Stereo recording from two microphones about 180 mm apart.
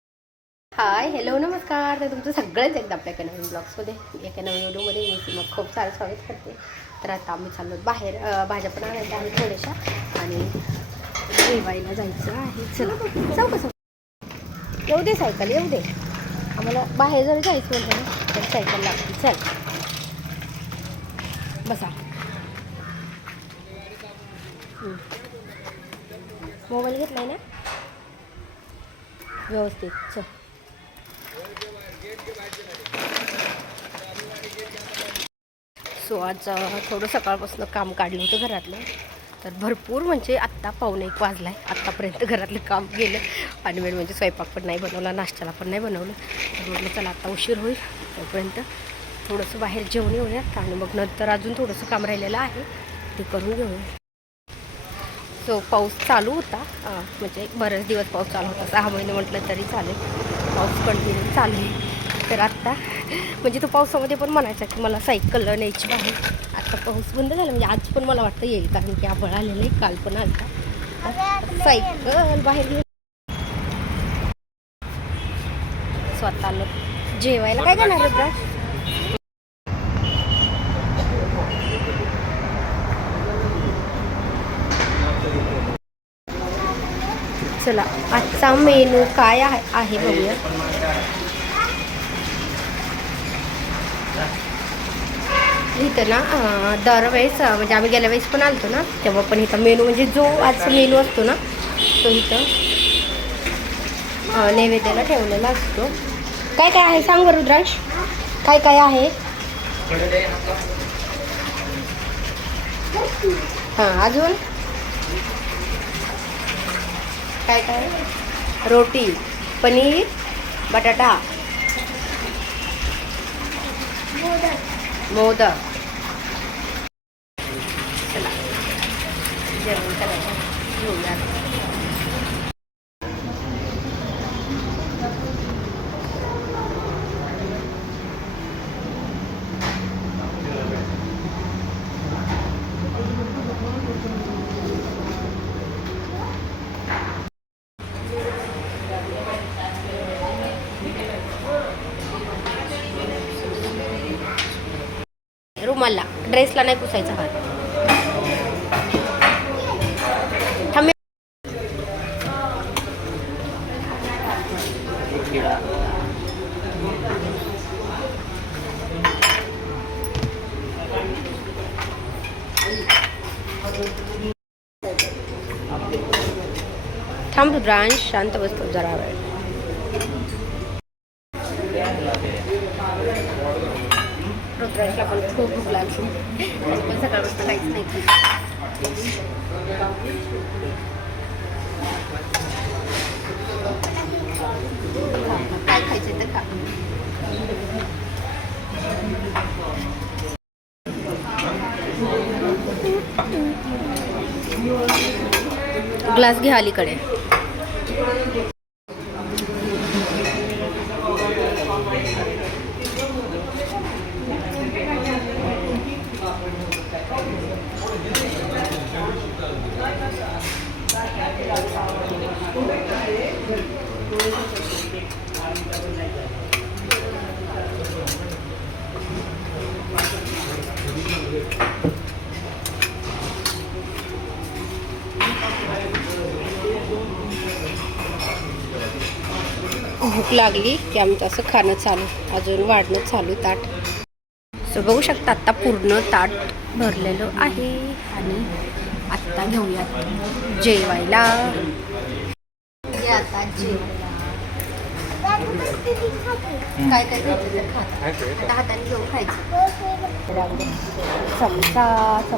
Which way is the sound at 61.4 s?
10° left (ahead or behind).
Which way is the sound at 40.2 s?
Centre (ahead or behind).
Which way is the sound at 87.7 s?
10° right (ahead or behind).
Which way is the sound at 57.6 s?
5° left (ahead or behind).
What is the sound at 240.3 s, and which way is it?
A woman's voice, 35° right (ahead or behind).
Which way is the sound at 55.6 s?
20° left (ahead or behind).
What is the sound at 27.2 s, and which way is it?
Speech, 15° left (ahead or behind).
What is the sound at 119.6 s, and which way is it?
Speech, 10° left (ahead or behind).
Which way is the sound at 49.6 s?
5° left (ahead or behind).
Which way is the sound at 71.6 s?
45° left (ahead or behind).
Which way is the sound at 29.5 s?
35° left (ahead or behind).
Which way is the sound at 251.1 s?
15° right (ahead or behind).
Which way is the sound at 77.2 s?
10° left (ahead or behind).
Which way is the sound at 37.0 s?
5° left (ahead or behind).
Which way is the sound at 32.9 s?
10° left (ahead or behind).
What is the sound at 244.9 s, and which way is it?
Speech, 5° left (ahead or behind).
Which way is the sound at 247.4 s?
10° left (ahead or behind).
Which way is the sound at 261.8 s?
10° left (ahead or behind).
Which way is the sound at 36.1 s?
20° left (ahead or behind).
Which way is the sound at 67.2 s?
35° left (ahead or behind).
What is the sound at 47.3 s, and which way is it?
Speech, 5° left (ahead or behind).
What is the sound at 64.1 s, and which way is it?
Speech, 5° left (ahead or behind).